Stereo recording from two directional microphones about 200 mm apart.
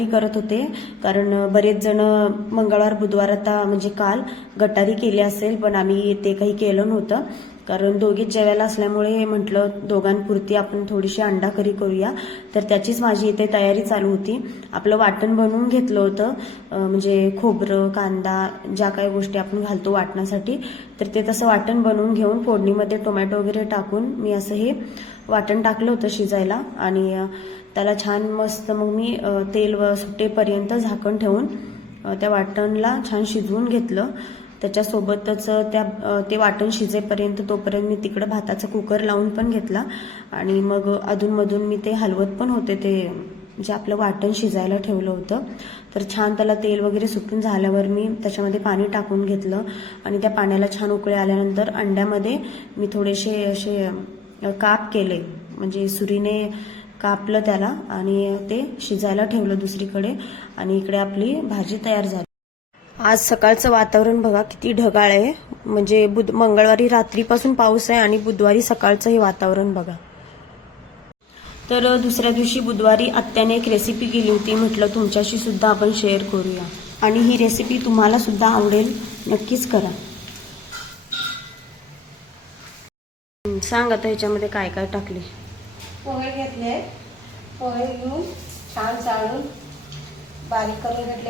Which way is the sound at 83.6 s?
Centre (ahead or behind).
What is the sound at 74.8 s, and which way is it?
A woman's voice, 25° left (ahead or behind).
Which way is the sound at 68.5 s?
40° left (ahead or behind).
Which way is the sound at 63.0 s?
45° left (ahead or behind).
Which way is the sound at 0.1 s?
30° left (ahead or behind).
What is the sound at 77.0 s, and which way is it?
A man's voice, 35° left (ahead or behind).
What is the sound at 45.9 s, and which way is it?
A woman's voice, 30° left (ahead or behind).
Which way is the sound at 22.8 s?
30° left (ahead or behind).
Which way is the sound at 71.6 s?
30° left (ahead or behind).